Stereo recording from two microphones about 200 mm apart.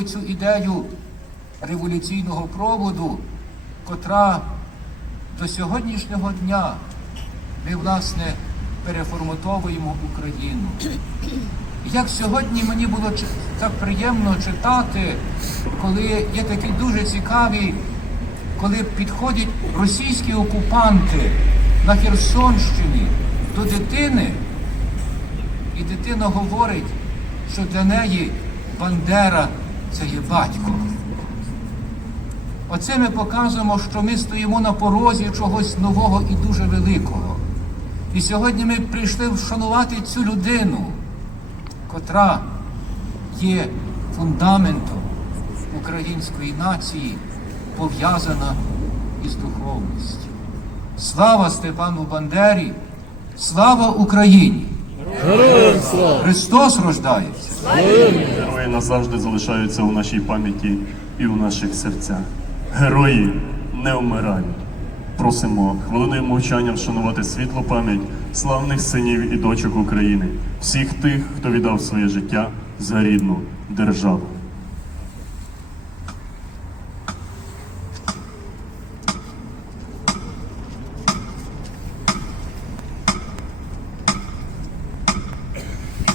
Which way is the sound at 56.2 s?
20° left (ahead or behind).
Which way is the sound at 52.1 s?
20° left (ahead or behind).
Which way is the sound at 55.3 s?
50° right (ahead or behind).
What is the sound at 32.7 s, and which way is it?
A man's voice, 20° left (ahead or behind).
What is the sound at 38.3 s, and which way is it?
A man's voice, 20° left (ahead or behind).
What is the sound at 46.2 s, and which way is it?
A man's voice, 20° left (ahead or behind).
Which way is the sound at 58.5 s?
Centre (ahead or behind).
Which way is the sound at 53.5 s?
20° left (ahead or behind).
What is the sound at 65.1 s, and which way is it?
A man's voice, centre (ahead or behind).